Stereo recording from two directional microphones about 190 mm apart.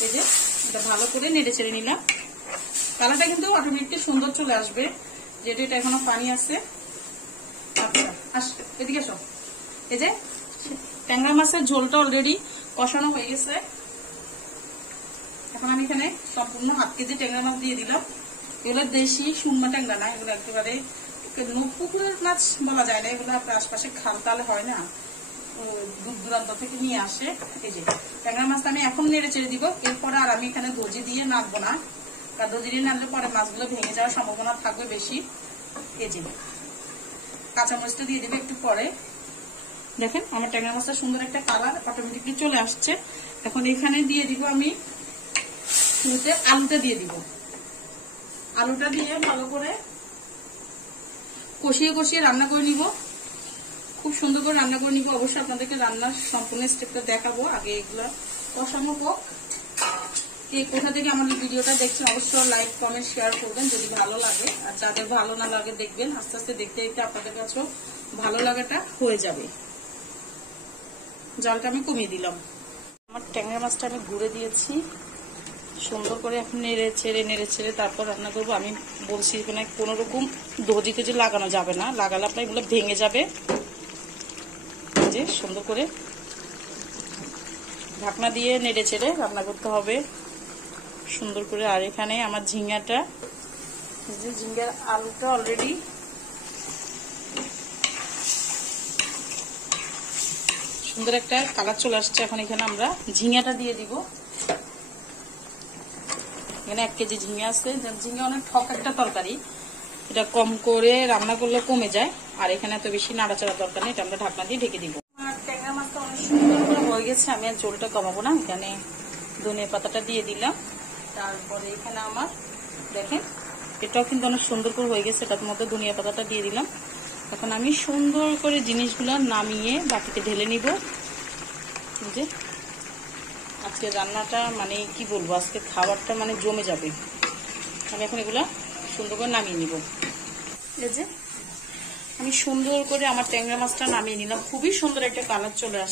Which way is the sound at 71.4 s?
50° left (ahead or behind).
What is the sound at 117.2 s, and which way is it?
A woman's voice, 5° left (ahead or behind).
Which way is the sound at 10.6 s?
40° left (ahead or behind).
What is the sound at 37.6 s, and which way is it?
Speech, 55° left (ahead or behind).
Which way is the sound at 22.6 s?
55° left (ahead or behind).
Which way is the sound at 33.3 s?
55° left (ahead or behind).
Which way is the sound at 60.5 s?
50° left (ahead or behind).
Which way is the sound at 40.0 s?
35° left (ahead or behind).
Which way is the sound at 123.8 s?
10° left (ahead or behind).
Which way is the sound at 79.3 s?
5° right (ahead or behind).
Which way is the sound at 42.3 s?
40° left (ahead or behind).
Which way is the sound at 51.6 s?
50° left (ahead or behind).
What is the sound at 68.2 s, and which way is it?
A woman's voice, 50° left (ahead or behind).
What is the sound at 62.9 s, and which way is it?
Speech, 55° left (ahead or behind).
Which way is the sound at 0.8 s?
50° left (ahead or behind).